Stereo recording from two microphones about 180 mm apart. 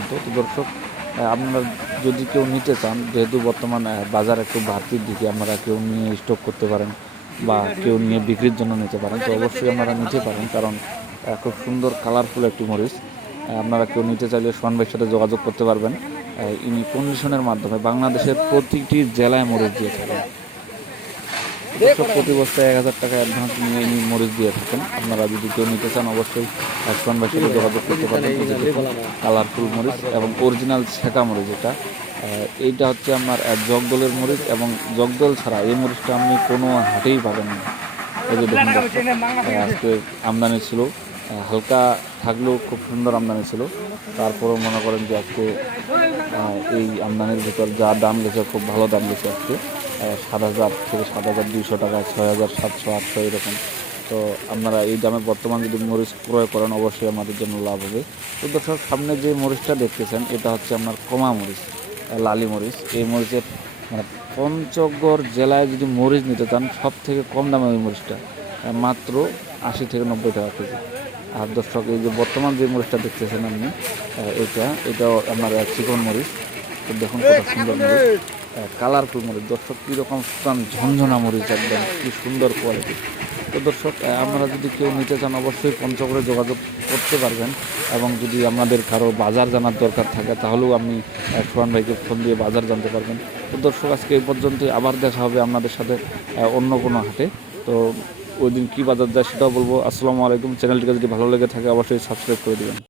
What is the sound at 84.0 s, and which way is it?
Speech, 35° right (ahead or behind).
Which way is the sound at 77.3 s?
50° left (ahead or behind).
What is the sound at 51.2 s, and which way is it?
Speech, 40° right (ahead or behind).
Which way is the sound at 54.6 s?
25° right (ahead or behind).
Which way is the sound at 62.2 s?
20° right (ahead or behind).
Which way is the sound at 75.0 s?
15° right (ahead or behind).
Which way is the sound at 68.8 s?
25° right (ahead or behind).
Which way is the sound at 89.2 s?
40° right (ahead or behind).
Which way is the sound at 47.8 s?
25° right (ahead or behind).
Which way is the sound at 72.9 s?
20° right (ahead or behind).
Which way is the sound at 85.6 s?
30° right (ahead or behind).